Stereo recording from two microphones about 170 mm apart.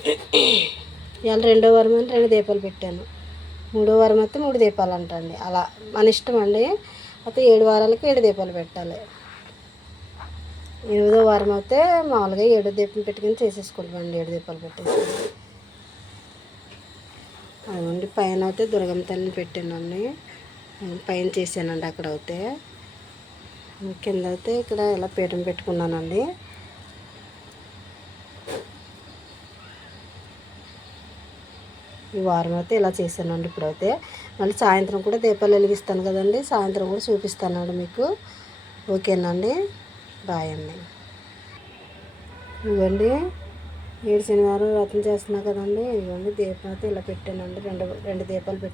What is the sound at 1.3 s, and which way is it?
Speech, 20° right (ahead or behind).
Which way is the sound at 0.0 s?
25° right (ahead or behind).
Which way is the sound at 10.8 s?
20° right (ahead or behind).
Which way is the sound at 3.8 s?
20° right (ahead or behind).